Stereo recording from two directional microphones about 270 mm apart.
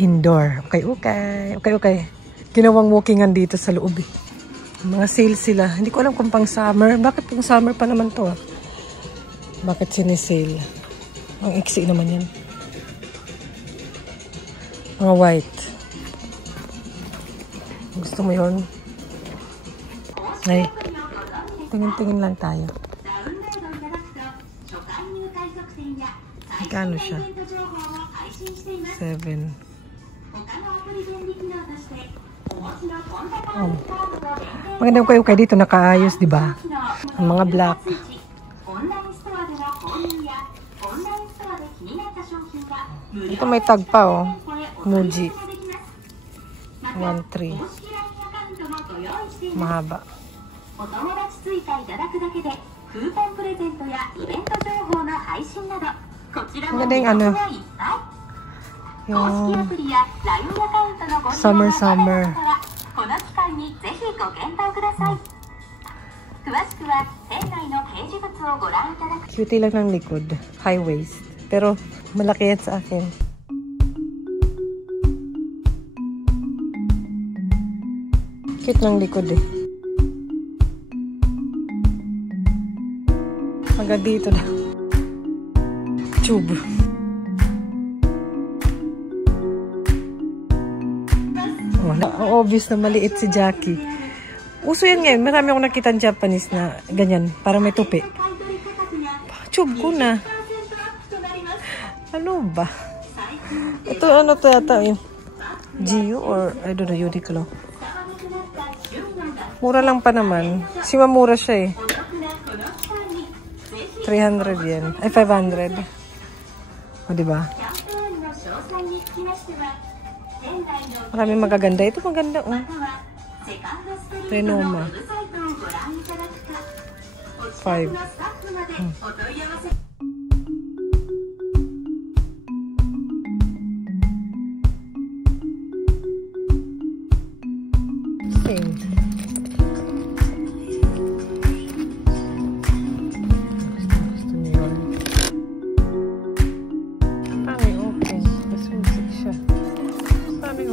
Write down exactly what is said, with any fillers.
Indoor. Okay, okay. Okay, okay. Ginawang walkingan dito sa loob eh. Mga sale sila. Hindi ko alam kung pang summer. Bakit pang summer pa naman to? Bakit sinisale? Ang iksi naman yan. Mga white. Gusto mo yun? Ay. Tingin-tingin lang tayo. Magkano siya? Seven. Oh. Magandang kayo kayo dito nakaayos, di ba? Ang mga black. Ito may tag pa, oh. Muji. one three. Mahaba. Maganda yung ano. Yung summer summer. Cutie lang ng likod. High waist. Pero malaki yan sa akin. Cute ng likod eh. Hanggang dito na. Tube. Oh, obvious na maliit si Jackie. Uso yan ngayon. Marami akong nakita ng Japanese na ganyan. Para may tupi. Tube ko na. Ano ba? Ito ano to yata yun? G U or I don't know, Uniqlo. Mura lang pa naman. Si mamura siya eh. three hundred yen. Ay, five hundred. O, diba? Maraming magaganda. Ito maganda, oh. Renoma. Five. Hmm. Same.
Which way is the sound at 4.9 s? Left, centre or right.
Centre.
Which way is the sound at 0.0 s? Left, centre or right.
Centre.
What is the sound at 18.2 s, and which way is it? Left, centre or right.
Speech, centre.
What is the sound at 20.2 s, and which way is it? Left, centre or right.
Music, centre.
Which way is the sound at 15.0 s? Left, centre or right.
Centre.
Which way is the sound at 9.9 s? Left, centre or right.
Centre.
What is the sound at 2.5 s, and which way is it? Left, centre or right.
Speech, centre.